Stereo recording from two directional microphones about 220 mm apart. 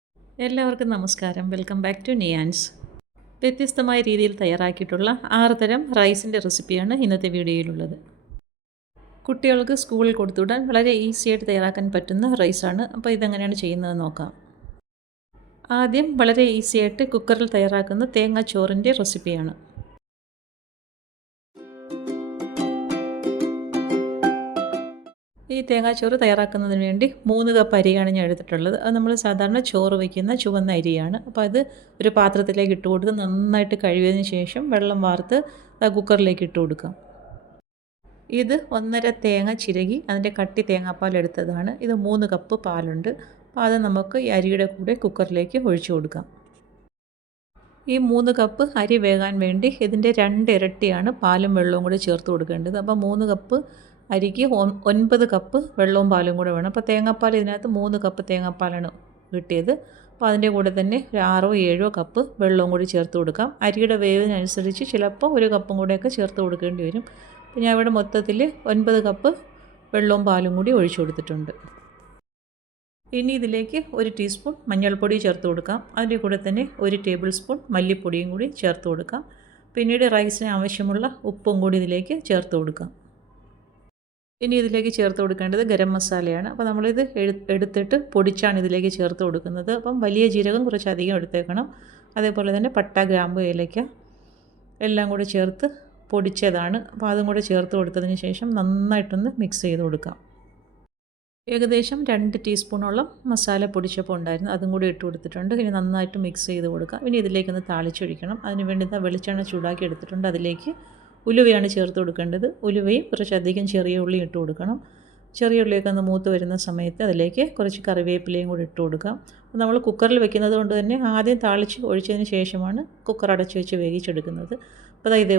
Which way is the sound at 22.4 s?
Centre (ahead or behind).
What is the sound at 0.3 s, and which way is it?
Speech, 50° right (ahead or behind).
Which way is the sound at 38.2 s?
45° right (ahead or behind).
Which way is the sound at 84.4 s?
40° right (ahead or behind).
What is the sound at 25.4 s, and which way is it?
Speech, 50° right (ahead or behind).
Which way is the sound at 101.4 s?
45° right (ahead or behind).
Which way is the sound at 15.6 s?
50° right (ahead or behind).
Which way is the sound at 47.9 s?
45° right (ahead or behind).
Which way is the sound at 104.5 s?
40° right (ahead or behind).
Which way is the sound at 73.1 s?
40° right (ahead or behind).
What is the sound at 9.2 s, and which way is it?
Speech, 50° right (ahead or behind).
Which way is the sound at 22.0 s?
15° right (ahead or behind).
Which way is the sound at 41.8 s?
40° right (ahead or behind).